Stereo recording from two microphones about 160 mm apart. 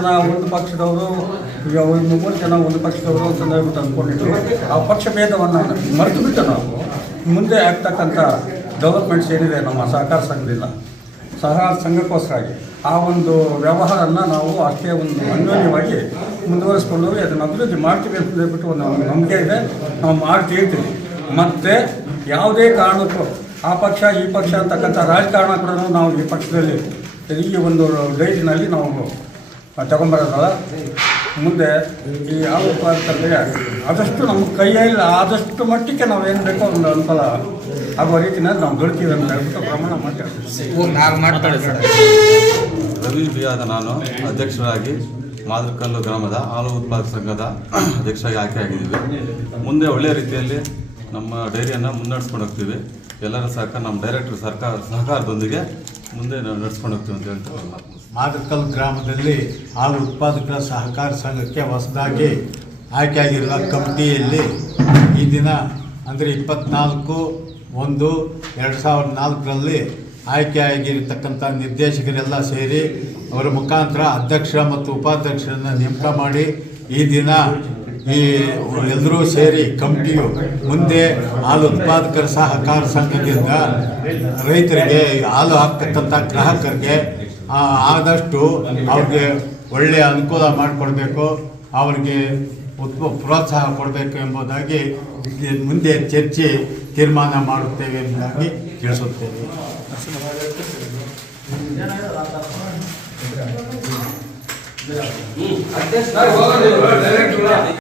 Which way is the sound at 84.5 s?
30° left (ahead or behind).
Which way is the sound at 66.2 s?
25° left (ahead or behind).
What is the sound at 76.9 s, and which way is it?
A man's voice, 30° left (ahead or behind).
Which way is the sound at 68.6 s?
25° left (ahead or behind).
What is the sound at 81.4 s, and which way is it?
A man's voice, 30° left (ahead or behind).